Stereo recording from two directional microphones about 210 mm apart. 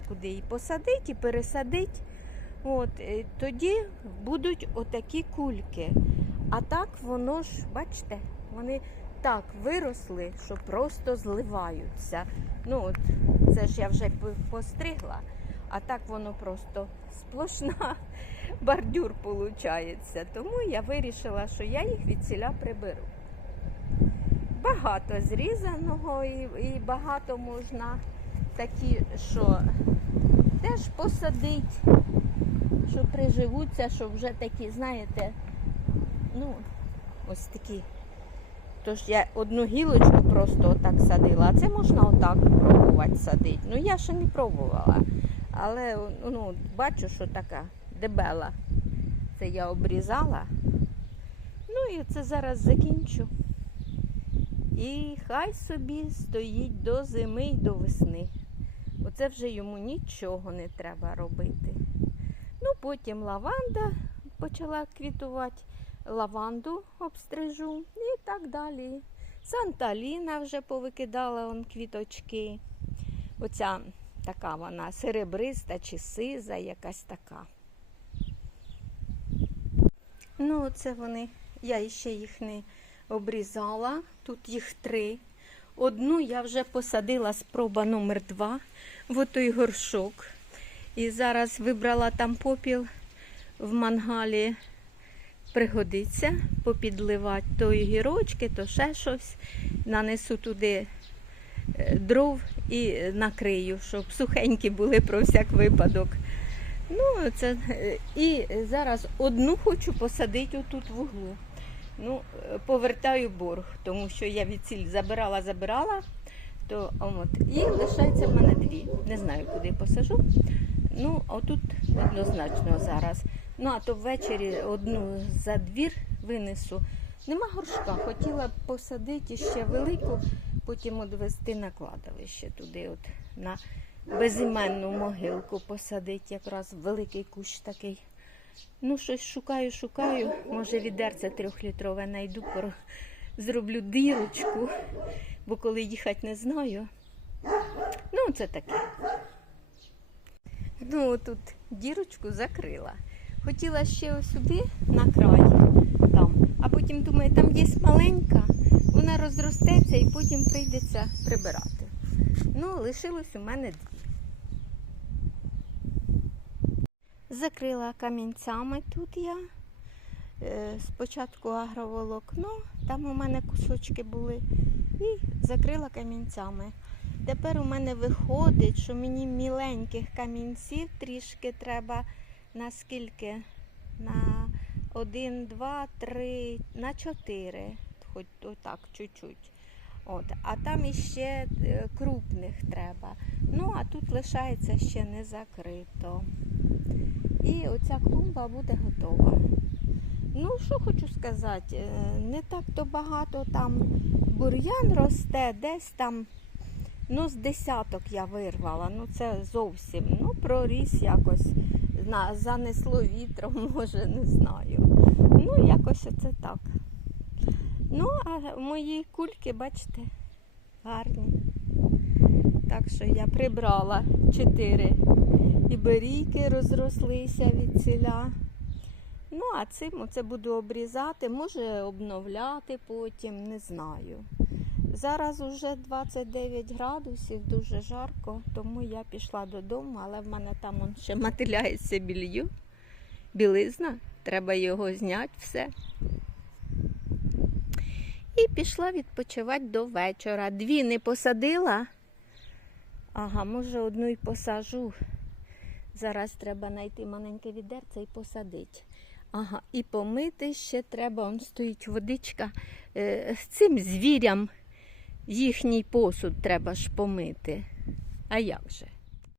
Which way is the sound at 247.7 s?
Centre (ahead or behind).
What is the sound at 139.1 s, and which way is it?
A woman's voice, 5° left (ahead or behind).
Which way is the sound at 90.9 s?
Centre (ahead or behind).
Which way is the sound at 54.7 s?
5° left (ahead or behind).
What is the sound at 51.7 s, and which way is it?
A woman's voice, 5° left (ahead or behind).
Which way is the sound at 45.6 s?
10° left (ahead or behind).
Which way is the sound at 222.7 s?
10° left (ahead or behind).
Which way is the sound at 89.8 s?
Centre (ahead or behind).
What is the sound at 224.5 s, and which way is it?
A woman's voice, 10° left (ahead or behind).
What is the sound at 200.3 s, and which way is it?
Speech, 20° left (ahead or behind).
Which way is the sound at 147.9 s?
5° left (ahead or behind).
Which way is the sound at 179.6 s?
Centre (ahead or behind).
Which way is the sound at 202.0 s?
20° left (ahead or behind).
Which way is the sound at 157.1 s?
Centre (ahead or behind).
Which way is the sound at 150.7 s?
Centre (ahead or behind).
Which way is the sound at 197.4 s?
15° left (ahead or behind).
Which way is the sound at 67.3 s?
10° left (ahead or behind).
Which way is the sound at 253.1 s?
10° left (ahead or behind).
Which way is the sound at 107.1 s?
Centre (ahead or behind).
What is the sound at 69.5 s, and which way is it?
A woman's voice, 10° left (ahead or behind).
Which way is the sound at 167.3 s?
5° left (ahead or behind).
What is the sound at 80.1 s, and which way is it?
A woman's voice, 5° left (ahead or behind).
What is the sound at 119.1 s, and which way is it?
A woman's voice, 5° left (ahead or behind).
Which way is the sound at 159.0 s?
Centre (ahead or behind).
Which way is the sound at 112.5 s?
5° left (ahead or behind).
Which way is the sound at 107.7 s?
15° left (ahead or behind).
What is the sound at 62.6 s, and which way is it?
Speech, 10° left (ahead or behind).